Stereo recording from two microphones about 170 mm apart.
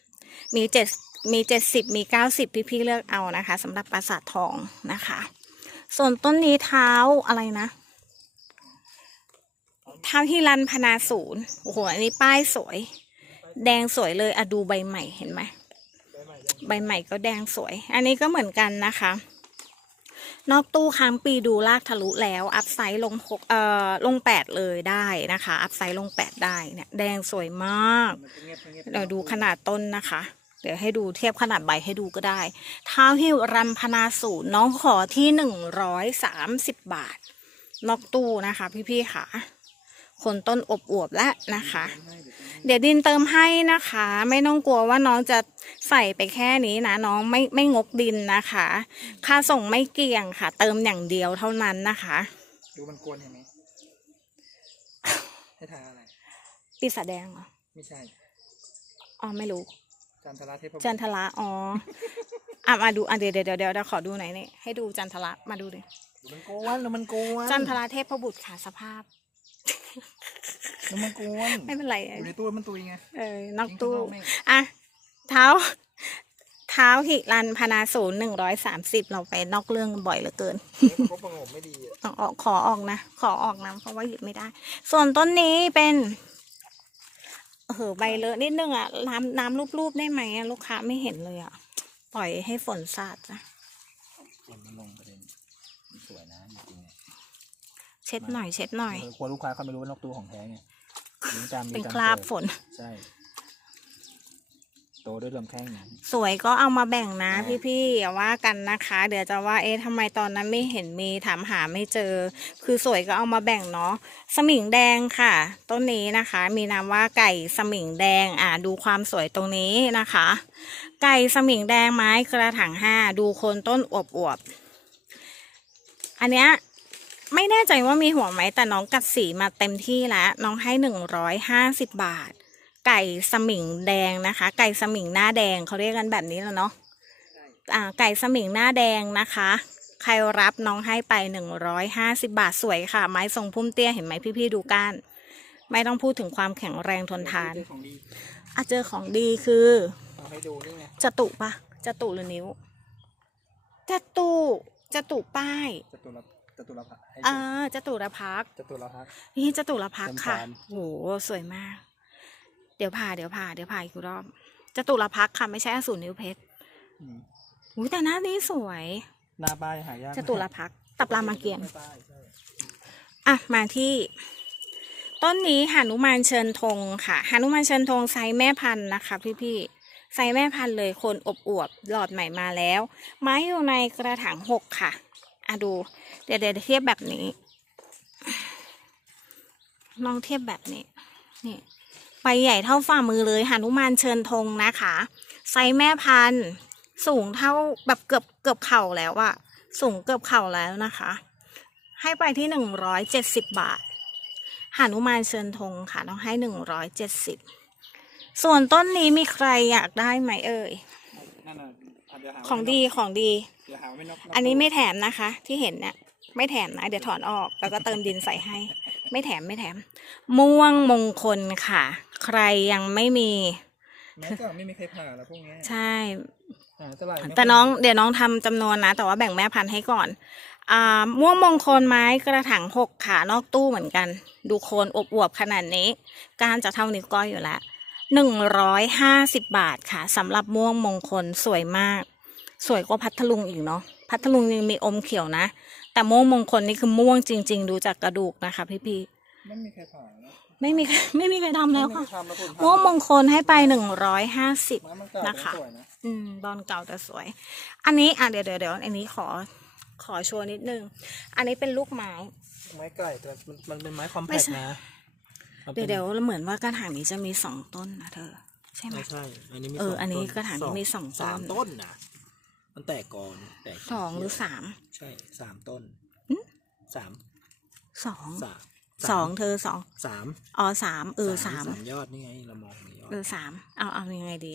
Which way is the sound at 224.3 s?
75° right (ahead or behind).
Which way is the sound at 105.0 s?
25° right (ahead or behind).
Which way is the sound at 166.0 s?
Centre (ahead or behind).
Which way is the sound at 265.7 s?
15° right (ahead or behind).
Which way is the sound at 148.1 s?
25° right (ahead or behind).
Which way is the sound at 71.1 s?
Centre (ahead or behind).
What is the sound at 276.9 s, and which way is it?
Speech, 35° left (ahead or behind).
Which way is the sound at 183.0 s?
15° right (ahead or behind).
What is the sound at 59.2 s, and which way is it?
Speech, 15° right (ahead or behind).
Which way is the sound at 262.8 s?
30° left (ahead or behind).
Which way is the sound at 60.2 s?
55° right (ahead or behind).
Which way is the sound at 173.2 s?
Centre (ahead or behind).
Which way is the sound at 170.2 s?
20° right (ahead or behind).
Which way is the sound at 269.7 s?
5° right (ahead or behind).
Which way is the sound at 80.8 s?
30° right (ahead or behind).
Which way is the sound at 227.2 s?
Centre (ahead or behind).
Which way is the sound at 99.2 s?
20° right (ahead or behind).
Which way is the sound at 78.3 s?
20° right (ahead or behind).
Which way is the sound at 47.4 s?
Centre (ahead or behind).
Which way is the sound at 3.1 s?
15° right (ahead or behind).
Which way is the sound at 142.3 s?
Centre (ahead or behind).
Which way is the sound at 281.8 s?
30° left (ahead or behind).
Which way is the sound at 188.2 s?
10° right (ahead or behind).